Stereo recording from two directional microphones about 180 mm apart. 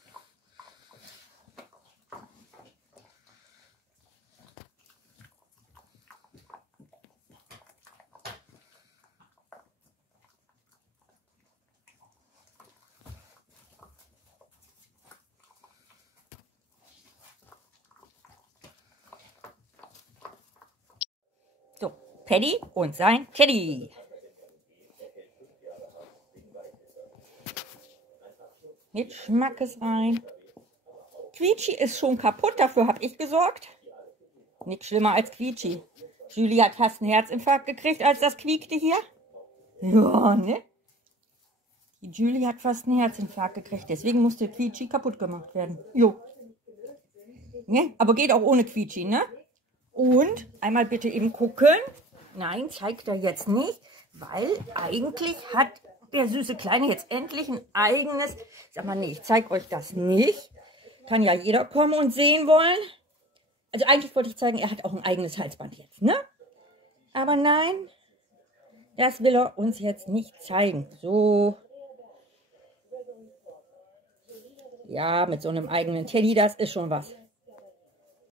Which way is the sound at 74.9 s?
30° right (ahead or behind).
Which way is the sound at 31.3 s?
35° right (ahead or behind).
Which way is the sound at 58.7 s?
20° right (ahead or behind).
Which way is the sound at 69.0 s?
30° right (ahead or behind).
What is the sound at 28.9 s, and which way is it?
A woman's voice, 40° right (ahead or behind).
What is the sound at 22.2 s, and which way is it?
A woman's voice, 35° right (ahead or behind).